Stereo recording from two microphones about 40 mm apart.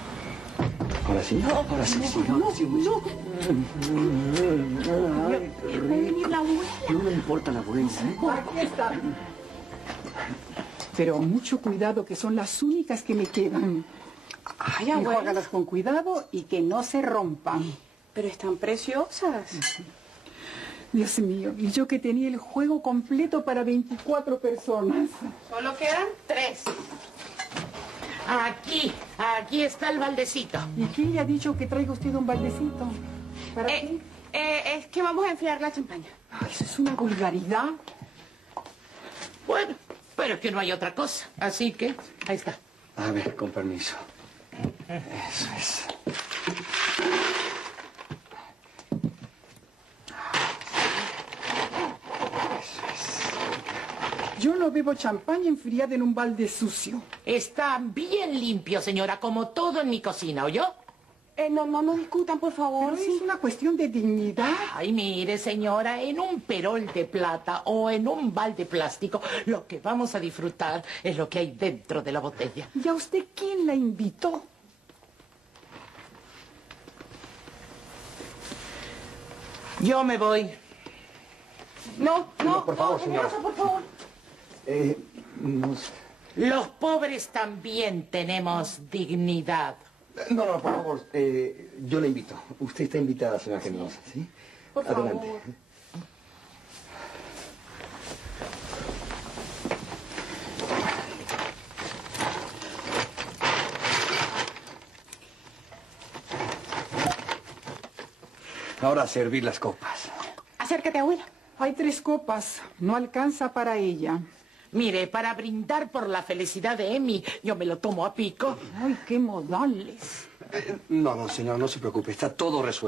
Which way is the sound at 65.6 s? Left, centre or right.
Centre.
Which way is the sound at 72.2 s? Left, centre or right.
Centre.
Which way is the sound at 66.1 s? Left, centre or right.
Centre.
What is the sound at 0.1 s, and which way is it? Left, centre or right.
Speech, centre.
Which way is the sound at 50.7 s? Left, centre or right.
Centre.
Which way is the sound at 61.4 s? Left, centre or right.
Centre.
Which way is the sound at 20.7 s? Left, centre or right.
Centre.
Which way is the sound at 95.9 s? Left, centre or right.
Centre.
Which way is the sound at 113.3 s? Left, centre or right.
Centre.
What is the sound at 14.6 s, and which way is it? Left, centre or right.
Speech, centre.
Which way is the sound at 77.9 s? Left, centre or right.
Centre.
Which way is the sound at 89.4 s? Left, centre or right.
Centre.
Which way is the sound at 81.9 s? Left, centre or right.
Centre.